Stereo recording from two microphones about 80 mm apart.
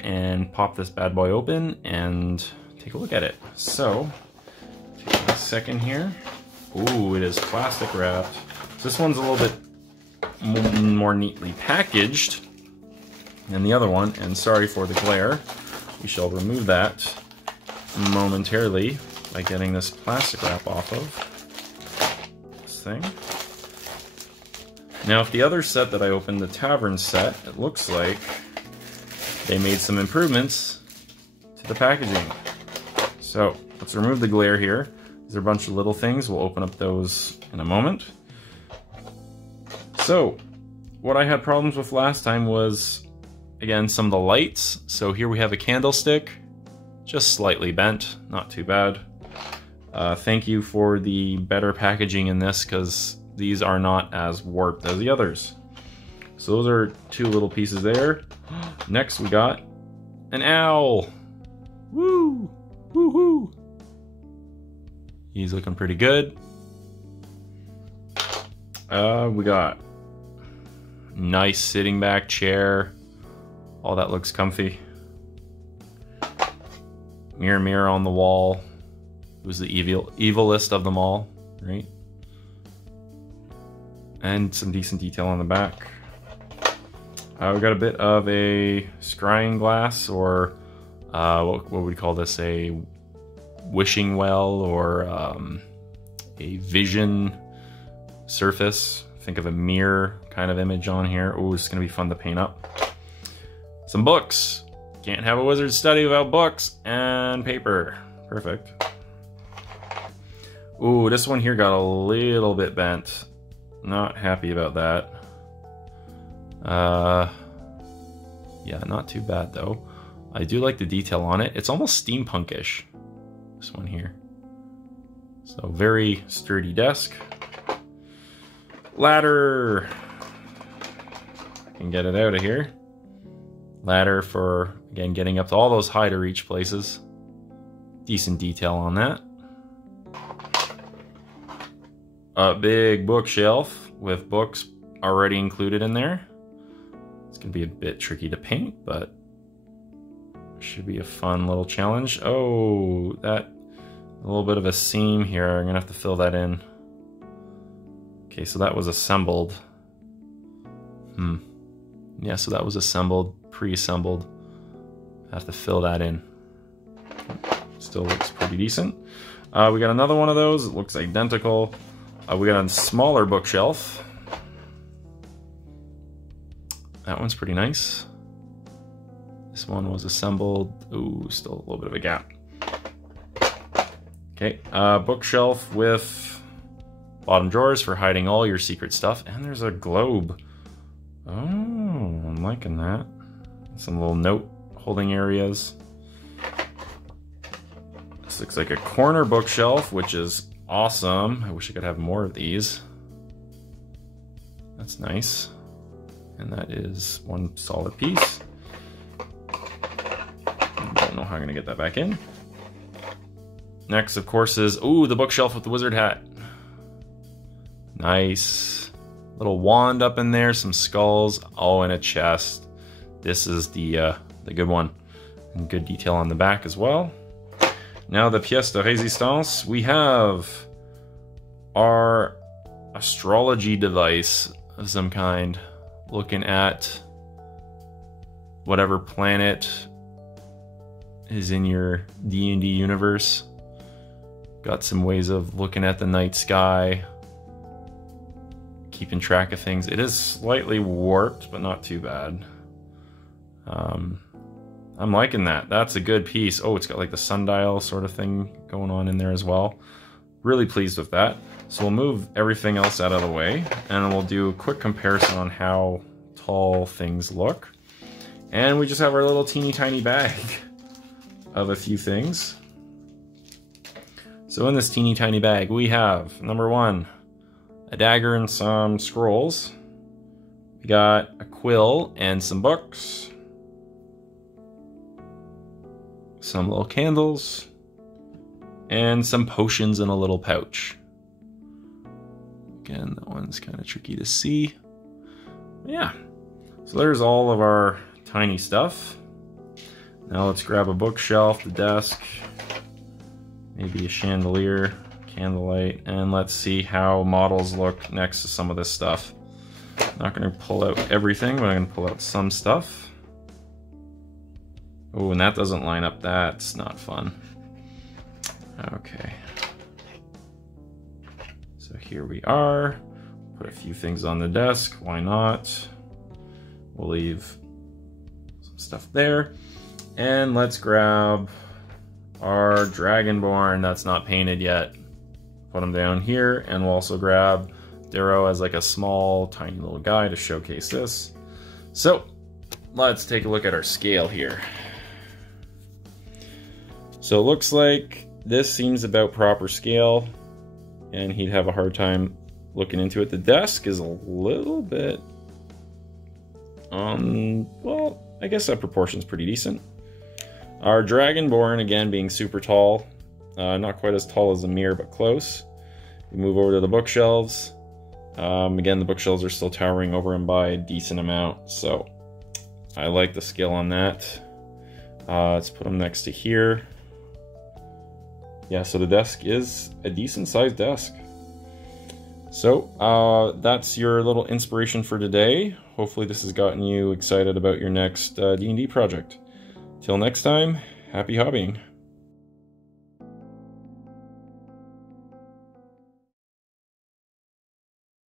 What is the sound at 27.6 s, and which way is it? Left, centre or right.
Speech, left.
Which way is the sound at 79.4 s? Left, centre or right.
Centre.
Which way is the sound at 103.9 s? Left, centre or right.
Left.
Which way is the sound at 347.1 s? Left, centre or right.
Left.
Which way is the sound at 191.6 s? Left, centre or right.
Left.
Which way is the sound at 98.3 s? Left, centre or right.
Centre.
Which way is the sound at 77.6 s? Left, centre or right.
Left.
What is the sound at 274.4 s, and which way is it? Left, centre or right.
Speech, left.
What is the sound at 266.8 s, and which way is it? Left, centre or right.
Speech, left.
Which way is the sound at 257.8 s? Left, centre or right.
Centre.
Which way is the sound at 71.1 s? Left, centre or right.
Centre.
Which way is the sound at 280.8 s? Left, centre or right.
Centre.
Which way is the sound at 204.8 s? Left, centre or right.
Centre.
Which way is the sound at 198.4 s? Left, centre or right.
Left.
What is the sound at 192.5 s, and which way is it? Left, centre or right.
Speech, left.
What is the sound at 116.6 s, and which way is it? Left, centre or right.
Speech, centre.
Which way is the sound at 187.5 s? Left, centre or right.
Centre.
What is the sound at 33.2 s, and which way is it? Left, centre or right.
Music, left.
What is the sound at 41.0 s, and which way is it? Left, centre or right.
Speech, left.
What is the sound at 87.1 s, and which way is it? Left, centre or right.
Music, centre.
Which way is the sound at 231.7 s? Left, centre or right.
Left.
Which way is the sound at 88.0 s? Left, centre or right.
Left.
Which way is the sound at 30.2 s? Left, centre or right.
Centre.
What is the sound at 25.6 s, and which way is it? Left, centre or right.
Speech, left.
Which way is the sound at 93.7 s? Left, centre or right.
Centre.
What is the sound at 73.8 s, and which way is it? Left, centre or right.
Speech, centre.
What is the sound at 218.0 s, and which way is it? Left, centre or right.
Speech, left.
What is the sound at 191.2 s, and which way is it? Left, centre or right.
Music, left.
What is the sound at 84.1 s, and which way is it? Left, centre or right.
Speech, centre.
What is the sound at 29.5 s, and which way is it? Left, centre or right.
Speech, left.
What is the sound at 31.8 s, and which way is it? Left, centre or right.
Speech, left.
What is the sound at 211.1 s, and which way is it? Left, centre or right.
Speech, left.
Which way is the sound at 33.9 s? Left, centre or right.
Left.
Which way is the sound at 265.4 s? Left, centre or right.
Left.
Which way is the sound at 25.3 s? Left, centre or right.
Left.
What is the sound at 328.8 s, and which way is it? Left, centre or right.
Speech, left.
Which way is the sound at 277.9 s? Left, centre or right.
Centre.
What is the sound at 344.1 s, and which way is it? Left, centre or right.
Speech, left.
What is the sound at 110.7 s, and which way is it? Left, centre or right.
Speech, left.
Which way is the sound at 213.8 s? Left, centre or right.
Left.